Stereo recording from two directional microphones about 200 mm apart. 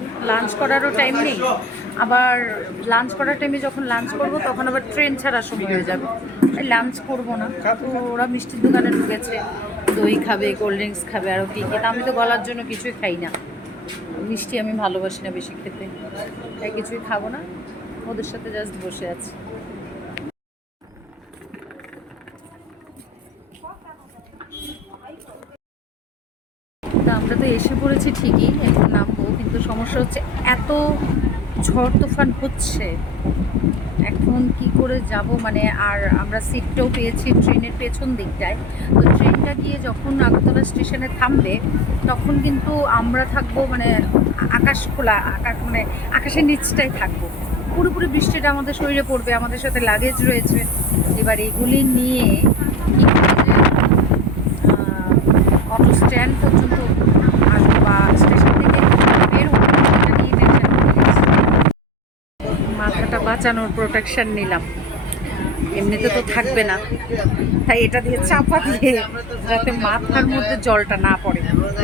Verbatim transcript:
Lunch করারও time নেই, আবার লাঞ্চ করার টাইমে যখন লাঞ্চ করবো তখন আবার ট্রেন ছাড়ার সময় হয়ে যাবে, তাই লাঞ্চ করবো না। তো ওরা মিষ্টির দোকানে ঢুকেছে, দই খাবে, কোল্ড ড্রিঙ্কস খাবে, আরও কী কী। আমি তো গলার জন্য কিছুই খাই না, মিষ্টি আমি ভালোবাসি না বেশি খেতে, তাই কিছুই খাবো না, ওদের সাথে জাস্ট বসে আছি। তা আমরা তো এসে পড়েছি ঠিকই, এখন নামবো, কিন্তু সমস্যা হচ্ছে এত ঝড় তুফান হচ্ছে, এখন কি করে যাব। মানে আর আমরা সিটটাও পেয়েছি ট্রেনের পেছন দিকটায়, তো ট্রেনটা গিয়ে যখন আগরতলা স্টেশনে থামবে তখন কিন্তু আমরা থাকবো মানে আকাশ খোলা, আকাশ মানে আকাশের নিচটাই থাকবো, পুরোপুরি বৃষ্টিটা আমাদের শরীরে পড়বে, আমাদের সাথে লাগেজ রয়েছে। এবার এগুলি নিয়ে অটো স্ট্যান্ড পর্যন্ত আসবো বা স্টেশন থেকে বেরোবো, এটা নিয়ে টেনশন করে গেছি। মাথাটা বাঁচানোর প্রোটেকশন নিলাম, এমনিতে তো থাকবে না, তাই এটা দিয়ে চাপা দিয়ে যাতে মাথার মধ্যে জলটা না পড়ে।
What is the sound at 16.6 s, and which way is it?
A woman's voice, 10° left (ahead or behind).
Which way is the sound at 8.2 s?
10° left (ahead or behind).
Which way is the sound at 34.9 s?
10° left (ahead or behind).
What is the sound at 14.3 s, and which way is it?
Speech, 10° left (ahead or behind).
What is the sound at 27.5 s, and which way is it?
Speech, 15° left (ahead or behind).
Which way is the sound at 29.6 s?
10° left (ahead or behind).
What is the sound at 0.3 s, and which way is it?
A woman's voice, 10° left (ahead or behind).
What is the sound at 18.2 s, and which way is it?
A woman's voice, 10° left (ahead or behind).